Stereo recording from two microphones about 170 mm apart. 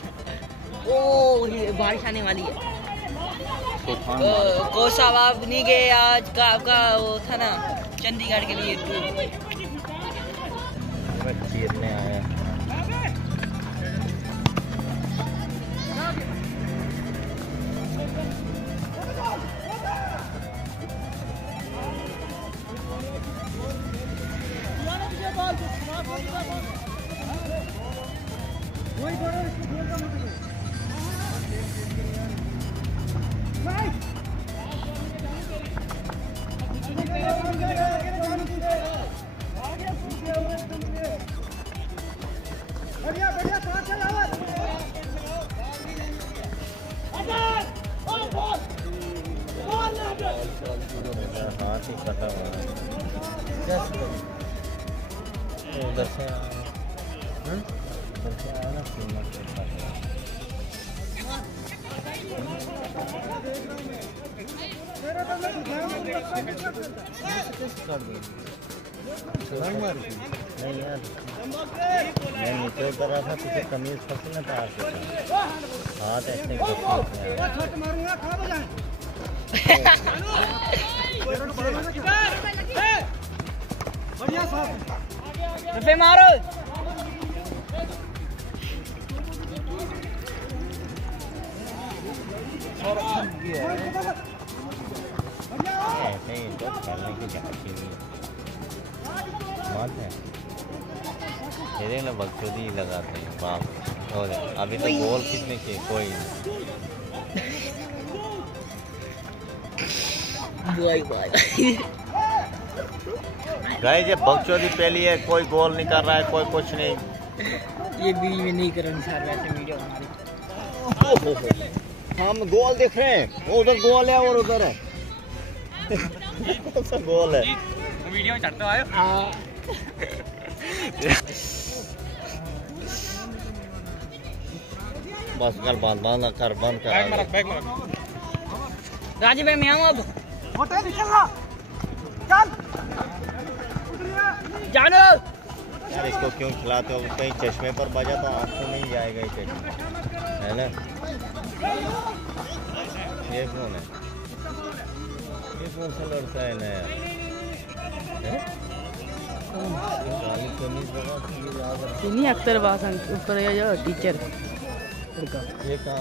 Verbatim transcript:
ओ बारिश आने वाली है। को साहब आप नहीं गए आज का आपका वो था ना चंडीगढ़ के लिए चीरने आया। हाथ ही कटा हुआ उधर से उधर से आया ना फिल्म करता है। कर दो छलांग मार दी नहीं यार मैं नीचे उतर रहा था तुझे कमीज फंसी ना तार से हाथ ऐसे मारूंगा खा बजाए बढ़िया साहब रफे मारो ऐसे ही तो खेलने की जाती नहीं बात है तेरे ना बकचोदी लगाते हैं बाप। और अभी तो बॉल कितने के कोई गाइस ये बकचोदी पहली है, कोई गोल नहीं कर रहा है, कोई कुछ नहीं। ये बीच में नहीं करनी सर वैसे वीडियो हमारी। हम गोल देख रहे हैं, उधर गोल है और उधर है कौन सा गोल है? वीडियो में चढ़ते आए बस कर बंद बंद कर बंद कर बैग मार बैग मार राजीव भाई मैं आऊं अब मोटे निकलना चल जानो यार। इसको क्यों खिलाते हो? कहीं चश्मे पर बजा तो आंखों में ही जाएगा ये चश्मा है ना। ये कौन है? ये कौन सा लड़का है नया? सुनी अख्तर बासन ऊपर टीचर ये कहाँ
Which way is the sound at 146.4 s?
45° right (ahead or behind).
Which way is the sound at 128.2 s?
30° left (ahead or behind).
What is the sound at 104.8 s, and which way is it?
Speech, 90° left.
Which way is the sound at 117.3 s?
90° left.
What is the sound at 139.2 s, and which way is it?
Speech, 80° left.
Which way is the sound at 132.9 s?
60° left (ahead or behind).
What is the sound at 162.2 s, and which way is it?
Speech, 30° right (ahead or behind).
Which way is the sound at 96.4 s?
Centre (ahead or behind).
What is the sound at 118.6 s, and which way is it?
Speech, 90° left.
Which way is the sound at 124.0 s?
55° right (ahead or behind).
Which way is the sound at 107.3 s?
90° left.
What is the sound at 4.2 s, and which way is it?
Speech, 65° left (ahead or behind).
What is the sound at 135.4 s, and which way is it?
Speech, 75° right (ahead or behind).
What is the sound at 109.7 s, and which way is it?
Music, 90° left.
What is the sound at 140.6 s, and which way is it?
Speech, 20° right (ahead or behind).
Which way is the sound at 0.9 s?
80° left.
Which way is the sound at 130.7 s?
Centre (ahead or behind).